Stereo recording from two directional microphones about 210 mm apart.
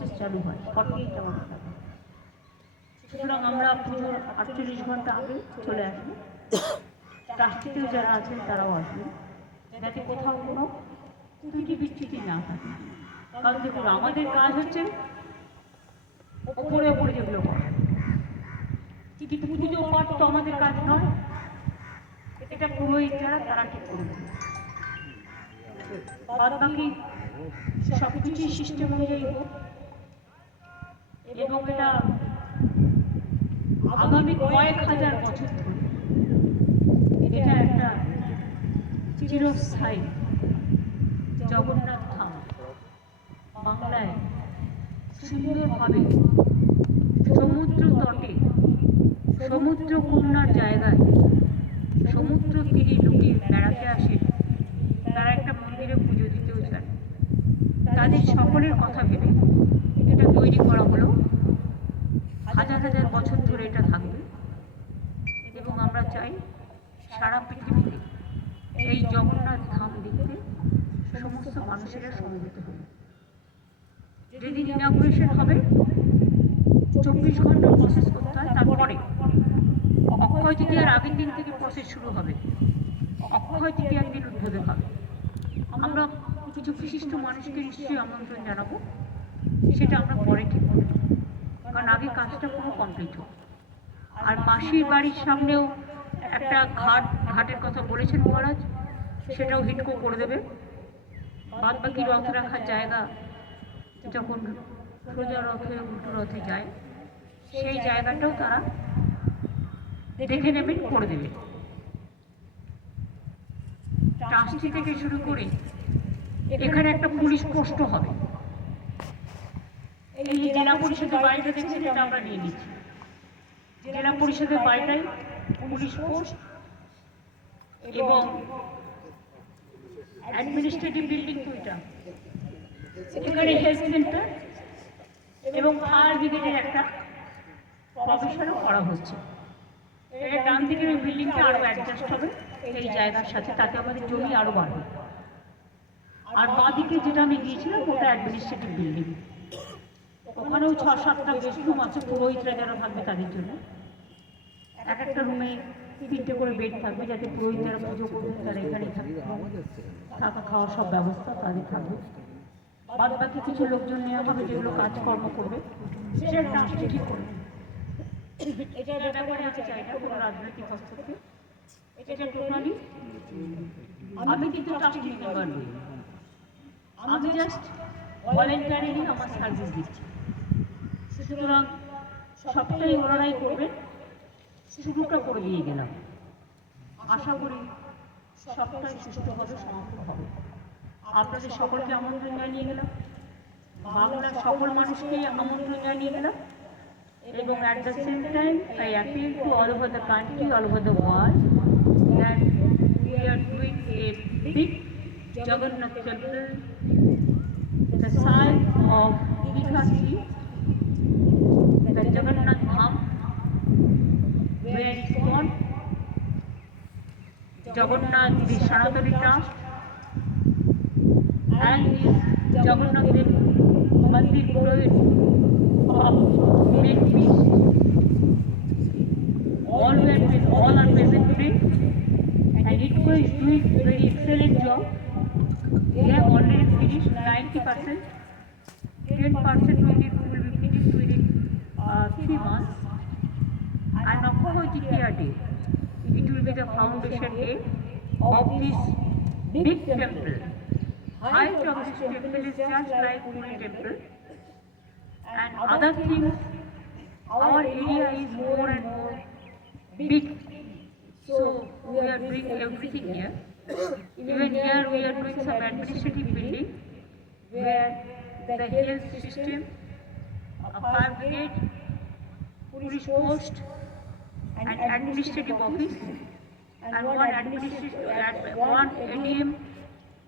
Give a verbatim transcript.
চালু হয় forty eight hours লাগে। সুতরাং আমরা পুরো আটচল্লিশ ঘন্টা আগে চলে আসবো। ট্রাস্টিতেও যারা আছেন তারাও আসবেন, যাতে কোথাও কোনো ত্রুটি বিচ্যুতি না থাকে। কারণ দেখুন, আমাদের কাজ হচ্ছে ওপরে ওপরে যেগুলো পড়ে, কিন্তু পুজো পাঠ তো আমাদের কাজ নয়, এটা পুরোহিত যারা তারা ঠিক করবে। বাদ বাকি সব কিছুই সিস্টেম অনুযায়ী হোক, এবং এটা আগামী কয়েক হাজার বছর ধরে এটা একটা চিরস্থায়ী জগন্নাথ ধাম বাংলায় সুন্দরভাবে সমুদ্র তটে সমুদ্র কন্যার জায়গায় সমুদ্র তীরে লুকিয়ে বেড়াতে আসে তারা একটা মন্দিরে পুজো দিতেও চায়। তাদের সকলের কথা ভেবে এটা তৈরি করা হলো। হাজার হাজার বছর ধরে এটা থাকবে এবং আমরা চাই সারা পৃথিবীতে এই জগন্নাথ ধাম দেখতে সমস্ত মানুষেরা সমবেত হবে। যেদিন ইনঅগ্রেশন হবে চব্বিশ ঘন্টা প্রসেস করতে হয়, তারপরে অক্ষয় তৃতীয়ার আগের দিন থেকে প্রসেস শুরু হবে। অক্ষয় তৃতীয়ার দিন উদ্বোধন হবে। আমরা কিছু বিশিষ্ট মানুষকে নিশ্চয়ই আমন্ত্রণ জানাবো, সেটা আমরা পরে ঠিক করব, কারণ আগে কাজটা পুরো কমপ্লিট হোক। আর মাসির বাড়ির সামনেও একটা ঘাট ঘাটের কথা বলেছেন মহারাজ, সেটাও হিটকো করে দেবে। বাদ বাকি রথ রাখার জায়গা যখন সোজা রথ হয়ে উল্টো রথে যায়, সেই জায়গাটাও তারা দেখে নেবেন, করে দেবে। ট্রাস্টি থেকে শুরু করে এখানে একটা পুলিশ পোস্ট হবে। এই জেলা পরিষদের বাড়িটা দেখছেন, এটা আমরা নিয়ে নিচ্ছি। জেলা পরিষদের বাড়িটাই পুলিশ পোস্ট এবং অ্যাডমিনিস্ট্রেটিভ বিল্ডিং তো এটা, এখানে হেলথ সেন্টার এবং ফায়ার ব্রিগেডের একটা প্রফেশনও করা হচ্ছে। এটা ডান দিকের ওই বিল্ডিংটা আরও অ্যাডজাস্ট হবে এই জায়গার সাথে, তাতে আমাদের জমি আরও বাড়বে। আর বাঁ দিকে যেটা আমি গিয়েছিলাম ওটা অ্যাডমিনিস্ট্রেটিভ বিল্ডিং, ওখানেও ছ সাতটা গেস্ট রুম আছে পুরোহিতরা যারা থাকবে তাদের জন্য। এক একটা রুমে তিনটে করে বেড থাকবে, যাতে পুরোহিত যারা পুজো করবেন তারা এখানেই থাকবে, থাকা খাওয়া সব ব্যবস্থা তাদের থাকবে। বাদ বাকি কিছু লোকজন নেওয়া হবে যেগুলো কাজকর্ম করবে, সেটা ট্রাস্টি ঠিক করবে। এটা ব্যাপারে আমি চাই না কোনো রাজনৈতিক হস্তক্ষেপ, এটা টোটালি আমি কিন্তু ট্রাস্টি মেম্বার নই, আমি জাস্ট ভলেন্টারিলি আমার সার্ভিস দিচ্ছি। সুতরাং সবটাই ওনারাই করবেন, শুরুটা করে দিয়ে গেলাম। আশা করি সবটাই সুষ্ঠুভাবে সমাপ্ত হবে। আপনাদের সকলকে আমন্ত্রণ জানিয়ে গেলাম, বাংলার সকল মানুষকেই আমন্ত্রণ জানিয়ে গেলাম, এবং at the same time I appeal to all over the country, all over the world that we are doing a big Jagannath temple, the site of Dikha-Sea, the Jagannath Dham, where it's called Jagannath the Sanatani Trust and is Jagannath the Mandir Purohit of Make Peace. All were all are present today, and I T C O is doing a very excellent job. They have already finished ninety percent. ten percent will be finished within uh, three months. And of course, day, it will be the foundation day of this big temple. Height of this temple is just like Puri temple. And other things, our area is more and more big. So we are doing everything here. Even here we are doing some administrative building where the health system, a fire brigade, police post, and administrative office, and one administrative, one A D M,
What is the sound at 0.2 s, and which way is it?
Speech, 45° left (ahead or behind).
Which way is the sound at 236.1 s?
50° left (ahead or behind).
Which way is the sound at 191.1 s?
55° left (ahead or behind).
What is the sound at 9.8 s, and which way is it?
Speech, 50° left (ahead or behind).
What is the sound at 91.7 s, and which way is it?
A woman's voice, 50° left (ahead or behind).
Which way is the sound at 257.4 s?
55° left (ahead or behind).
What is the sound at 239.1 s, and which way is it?
A woman's voice, 50° left (ahead or behind).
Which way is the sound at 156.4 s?
50° left (ahead or behind).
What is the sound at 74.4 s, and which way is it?
A woman's voice, 50° left (ahead or behind).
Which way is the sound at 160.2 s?
50° left (ahead or behind).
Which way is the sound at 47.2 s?
50° left (ahead or behind).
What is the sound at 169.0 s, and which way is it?
A woman's voice, 50° left (ahead or behind).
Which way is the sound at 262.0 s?
55° left (ahead or behind).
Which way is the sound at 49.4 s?
50° left (ahead or behind).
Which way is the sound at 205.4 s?
50° left (ahead or behind).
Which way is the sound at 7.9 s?
55° left (ahead or behind).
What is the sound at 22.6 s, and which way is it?
Speech, 50° left (ahead or behind).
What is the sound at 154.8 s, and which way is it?
Speech, 50° left (ahead or behind).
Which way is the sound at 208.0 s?
50° left (ahead or behind).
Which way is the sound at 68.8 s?
50° left (ahead or behind).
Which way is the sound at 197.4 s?
50° left (ahead or behind).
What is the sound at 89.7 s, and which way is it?
A woman's voice, 55° left (ahead or behind).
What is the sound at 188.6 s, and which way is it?
A woman's voice, 50° left (ahead or behind).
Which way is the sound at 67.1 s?
50° left (ahead or behind).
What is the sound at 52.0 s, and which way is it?
Speech, 55° left (ahead or behind).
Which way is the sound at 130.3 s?
55° left (ahead or behind).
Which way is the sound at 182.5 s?
50° left (ahead or behind).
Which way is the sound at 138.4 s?
50° left (ahead or behind).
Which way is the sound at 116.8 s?
50° left (ahead or behind).